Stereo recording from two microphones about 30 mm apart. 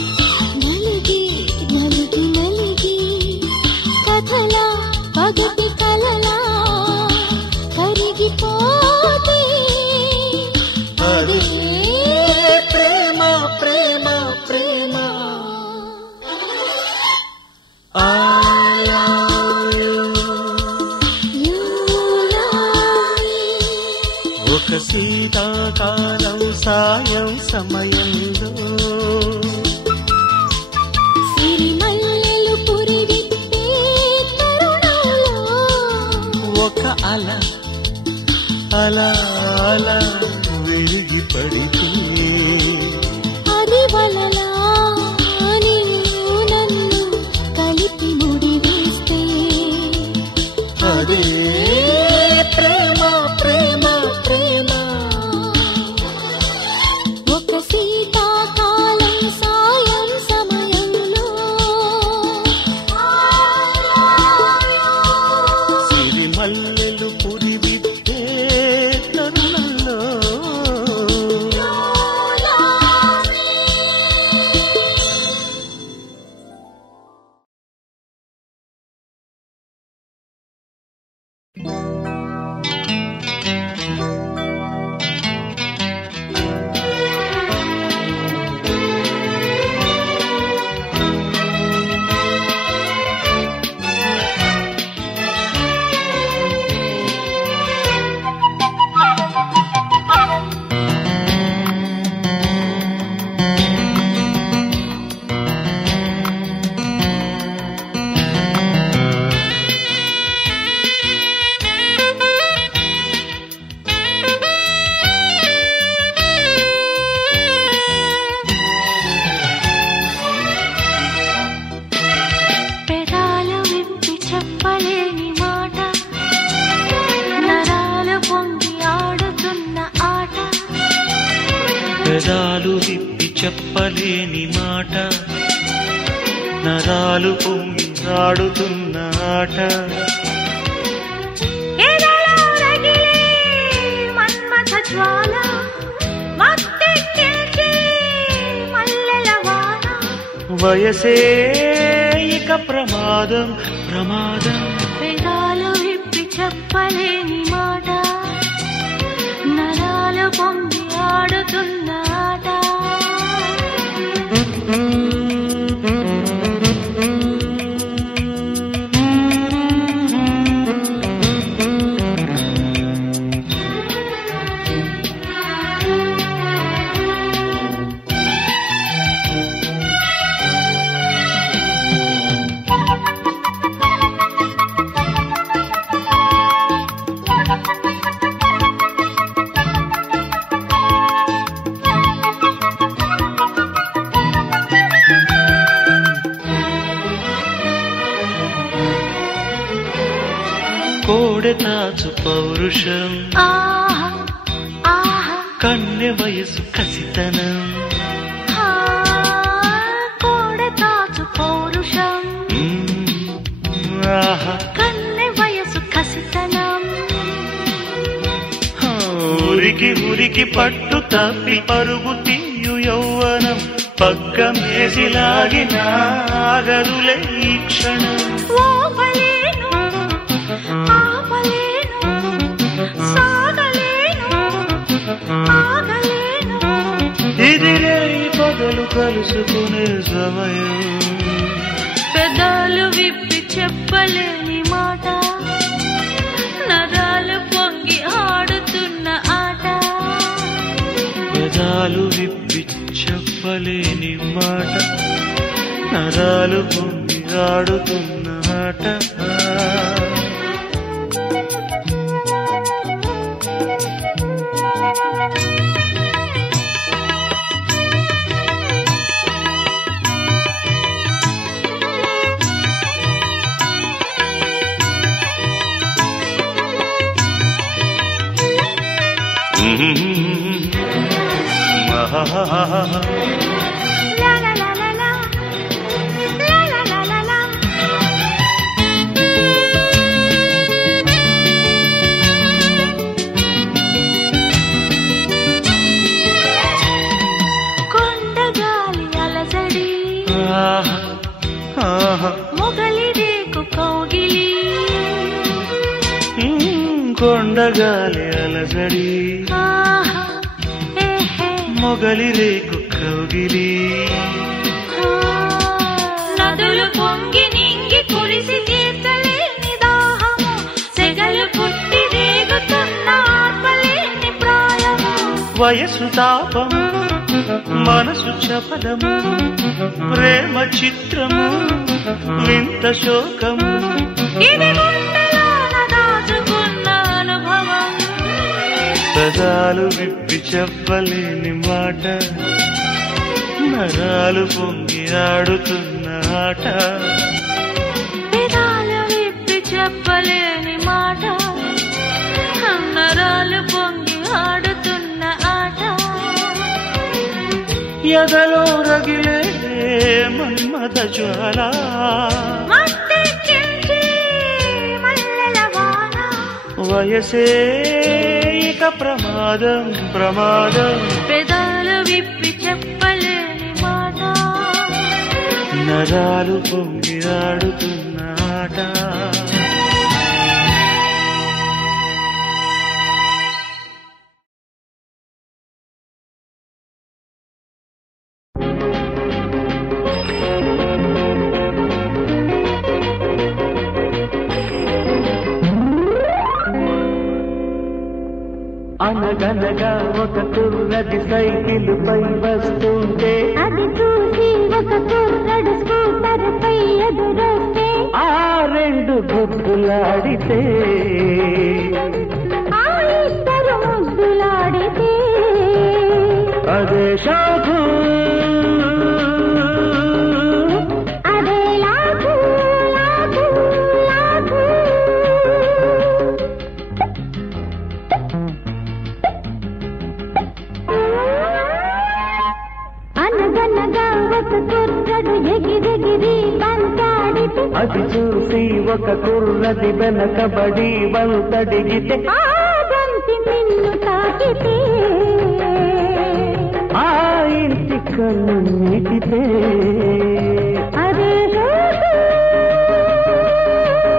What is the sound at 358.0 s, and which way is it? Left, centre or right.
Music, right.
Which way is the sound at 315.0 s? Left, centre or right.
Right.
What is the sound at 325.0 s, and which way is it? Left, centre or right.
Music, right.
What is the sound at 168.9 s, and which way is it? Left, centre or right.
Music, right.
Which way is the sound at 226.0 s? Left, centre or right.
Right.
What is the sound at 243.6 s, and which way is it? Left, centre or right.
Music, right.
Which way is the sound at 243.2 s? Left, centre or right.
Right.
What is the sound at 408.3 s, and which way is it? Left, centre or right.
Music, right.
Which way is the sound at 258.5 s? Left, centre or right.
Right.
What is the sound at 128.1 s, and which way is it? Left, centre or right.
Music, right.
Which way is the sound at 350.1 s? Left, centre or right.
Right.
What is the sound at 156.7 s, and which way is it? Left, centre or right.
Music, right.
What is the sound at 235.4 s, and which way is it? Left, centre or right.
Music, right.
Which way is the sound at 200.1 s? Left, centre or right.
Right.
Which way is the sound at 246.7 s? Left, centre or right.
Right.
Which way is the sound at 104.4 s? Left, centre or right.
Right.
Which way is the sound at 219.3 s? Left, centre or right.
Right.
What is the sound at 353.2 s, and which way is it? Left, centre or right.
Music, right.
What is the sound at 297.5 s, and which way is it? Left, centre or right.
Music, right.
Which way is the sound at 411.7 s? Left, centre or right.
Right.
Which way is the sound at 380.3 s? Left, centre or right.
Right.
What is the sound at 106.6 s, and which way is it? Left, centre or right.
Music, right.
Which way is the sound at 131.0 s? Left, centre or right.
Right.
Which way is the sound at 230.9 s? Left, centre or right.
Right.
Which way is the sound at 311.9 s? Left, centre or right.
Right.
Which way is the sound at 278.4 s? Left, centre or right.
Right.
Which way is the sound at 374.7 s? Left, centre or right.
Right.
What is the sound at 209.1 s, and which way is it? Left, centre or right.
Music, right.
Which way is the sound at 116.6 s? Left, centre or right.
Right.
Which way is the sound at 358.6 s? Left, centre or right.
Right.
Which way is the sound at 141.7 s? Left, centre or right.
Right.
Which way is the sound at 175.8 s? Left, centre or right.
Right.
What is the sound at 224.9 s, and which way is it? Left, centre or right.
Music, right.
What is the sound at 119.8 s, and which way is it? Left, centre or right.
Music, right.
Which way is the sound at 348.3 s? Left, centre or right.
Right.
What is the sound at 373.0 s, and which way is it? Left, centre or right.
Music, centre.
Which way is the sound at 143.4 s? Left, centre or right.
Right.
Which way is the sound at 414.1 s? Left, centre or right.
Right.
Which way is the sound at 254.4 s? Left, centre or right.
Right.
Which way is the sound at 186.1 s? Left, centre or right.
Right.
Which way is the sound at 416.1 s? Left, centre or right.
Right.